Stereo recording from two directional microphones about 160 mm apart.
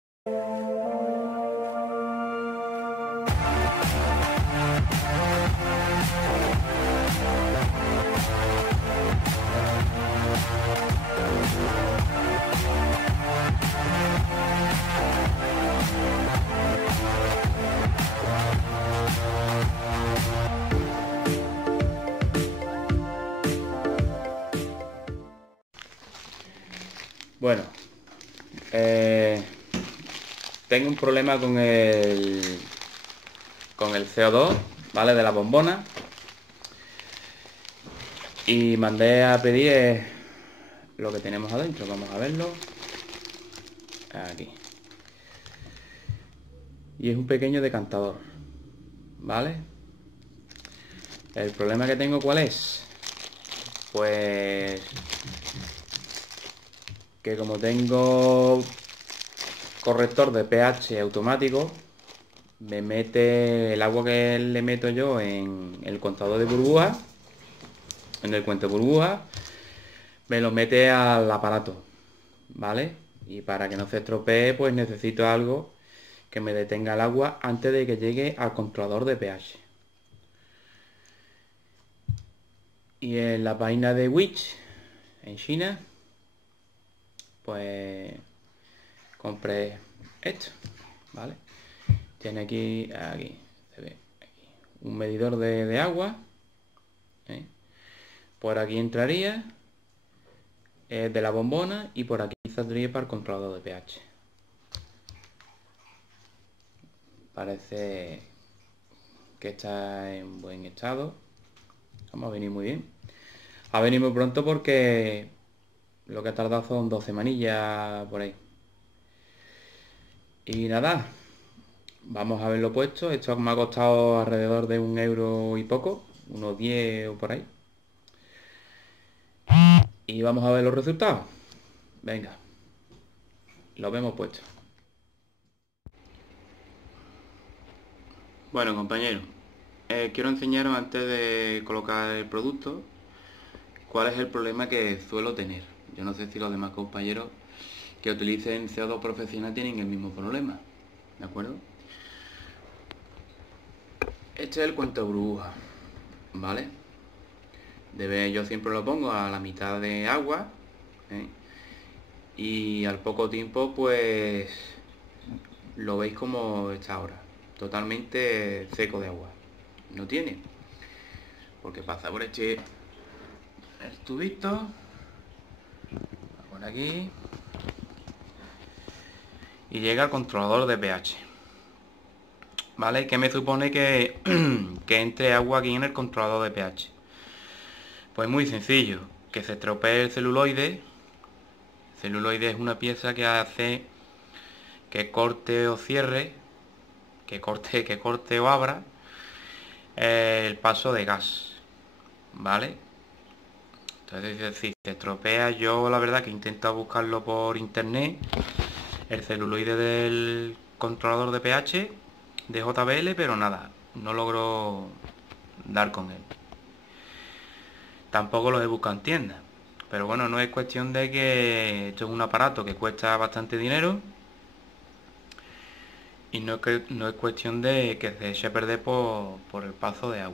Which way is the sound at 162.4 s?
25° right (ahead or behind).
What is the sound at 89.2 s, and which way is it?
Speech, 10° right (ahead or behind).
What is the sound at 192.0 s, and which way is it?
Speech, 10° right (ahead or behind).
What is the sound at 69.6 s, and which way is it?
Speech, 10° right (ahead or behind).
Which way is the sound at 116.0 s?
10° right (ahead or behind).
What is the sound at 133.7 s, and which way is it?
Speech, 10° right (ahead or behind).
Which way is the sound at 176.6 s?
20° right (ahead or behind).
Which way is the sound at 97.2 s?
10° right (ahead or behind).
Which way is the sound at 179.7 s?
10° right (ahead or behind).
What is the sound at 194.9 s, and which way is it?
Speech, 10° right (ahead or behind).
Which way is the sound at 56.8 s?
10° right (ahead or behind).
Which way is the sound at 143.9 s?
20° right (ahead or behind).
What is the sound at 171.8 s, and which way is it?
Speech, 25° right (ahead or behind).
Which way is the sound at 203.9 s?
5° right (ahead or behind).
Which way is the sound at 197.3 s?
5° right (ahead or behind).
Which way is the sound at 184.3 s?
10° right (ahead or behind).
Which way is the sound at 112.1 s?
10° right (ahead or behind).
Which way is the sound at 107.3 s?
10° right (ahead or behind).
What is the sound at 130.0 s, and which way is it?
Speech, 10° right (ahead or behind).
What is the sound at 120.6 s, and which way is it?
Speech, 10° right (ahead or behind).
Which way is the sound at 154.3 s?
25° right (ahead or behind).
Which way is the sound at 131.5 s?
30° right (ahead or behind).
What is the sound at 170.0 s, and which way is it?
Speech, 30° right (ahead or behind).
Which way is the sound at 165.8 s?
25° right (ahead or behind).